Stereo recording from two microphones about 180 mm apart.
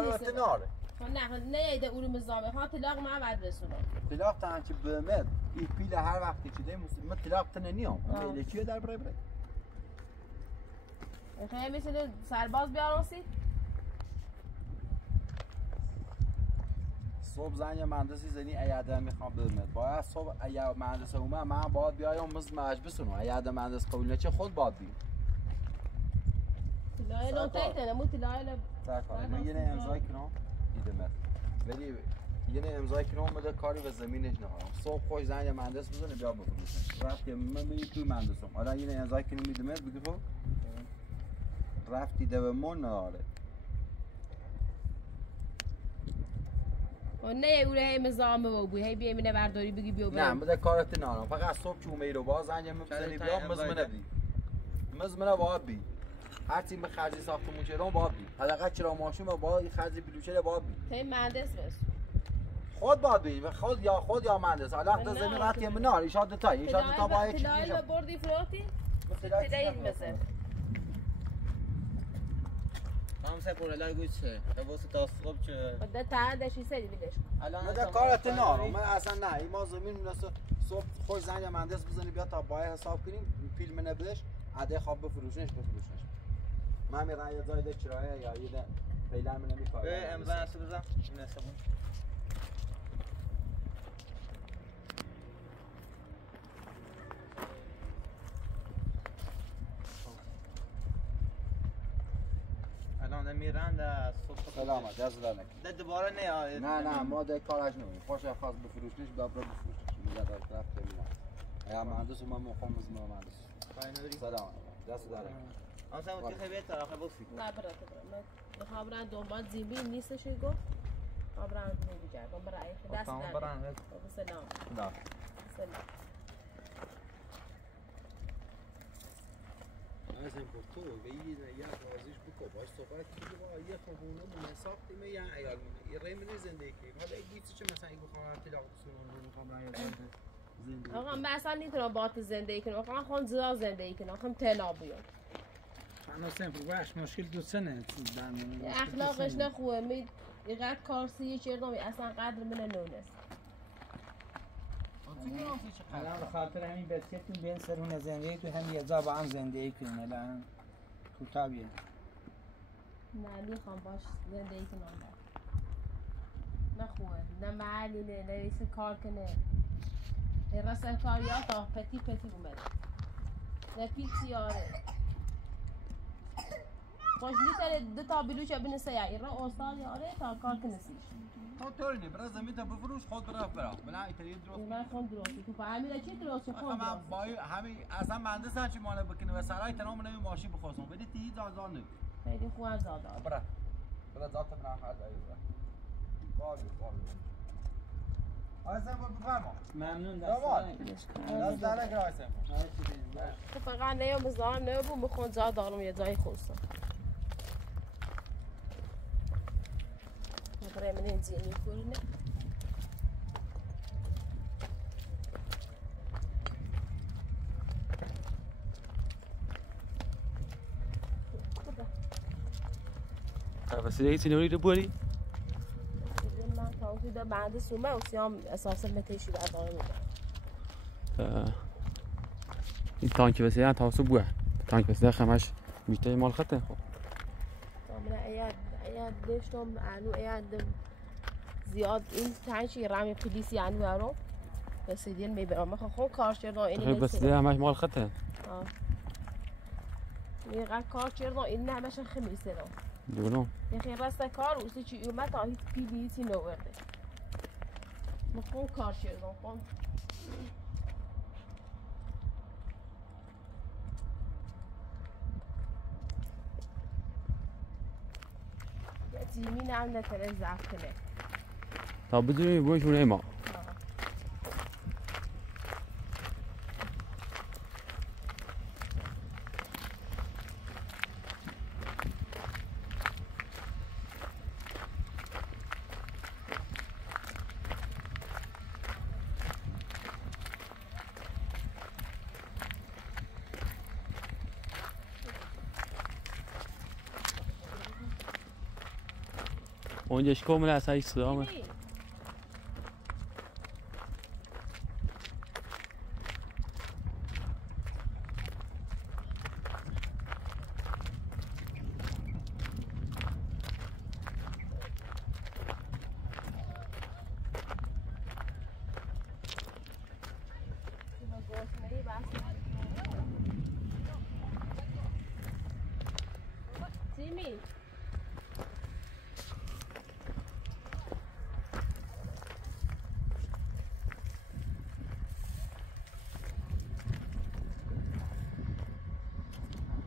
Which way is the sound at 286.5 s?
5° right (ahead or behind).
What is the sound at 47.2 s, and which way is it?
A man's voice, 65° left (ahead or behind).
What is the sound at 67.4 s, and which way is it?
A woman's voice, 35° left (ahead or behind).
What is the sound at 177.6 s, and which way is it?
A woman's voice, 15° left (ahead or behind).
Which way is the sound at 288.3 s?
10° right (ahead or behind).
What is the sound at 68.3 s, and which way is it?
Speech, 30° left (ahead or behind).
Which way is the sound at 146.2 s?
85° right.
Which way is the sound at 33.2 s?
15° left (ahead or behind).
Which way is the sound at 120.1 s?
20° left (ahead or behind).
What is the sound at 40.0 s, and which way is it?
Speech, 50° left (ahead or behind).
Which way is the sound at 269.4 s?
5° left (ahead or behind).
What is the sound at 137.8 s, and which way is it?
Music, 90° right.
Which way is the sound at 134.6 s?
90° right.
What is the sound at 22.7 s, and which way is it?
Speech, centre (ahead or behind).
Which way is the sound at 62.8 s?
10° right (ahead or behind).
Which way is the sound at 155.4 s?
30° right (ahead or behind).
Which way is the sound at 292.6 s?
5° left (ahead or behind).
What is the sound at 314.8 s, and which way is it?
Walk, 10° left (ahead or behind).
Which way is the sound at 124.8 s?
Centre (ahead or behind).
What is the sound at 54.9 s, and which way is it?
A man's voice, 5° right (ahead or behind).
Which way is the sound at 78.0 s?
35° right (ahead or behind).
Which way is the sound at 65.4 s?
10° right (ahead or behind).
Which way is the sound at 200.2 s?
15° right (ahead or behind).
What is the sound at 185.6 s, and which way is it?
A woman's voice, 25° left (ahead or behind).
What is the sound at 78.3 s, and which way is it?
A man's voice, 20° right (ahead or behind).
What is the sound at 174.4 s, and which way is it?
Speech, 25° right (ahead or behind).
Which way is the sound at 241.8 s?
5° right (ahead or behind).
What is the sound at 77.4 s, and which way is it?
A man's voice, 20° right (ahead or behind).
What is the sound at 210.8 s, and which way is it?
Speech, 20° right (ahead or behind).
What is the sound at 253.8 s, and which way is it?
Speech, 5° left (ahead or behind).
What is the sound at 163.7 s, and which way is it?
Speech, 20° left (ahead or behind).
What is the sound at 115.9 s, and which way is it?
Speech, 10° right (ahead or behind).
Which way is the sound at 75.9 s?
10° left (ahead or behind).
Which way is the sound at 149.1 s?
25° right (ahead or behind).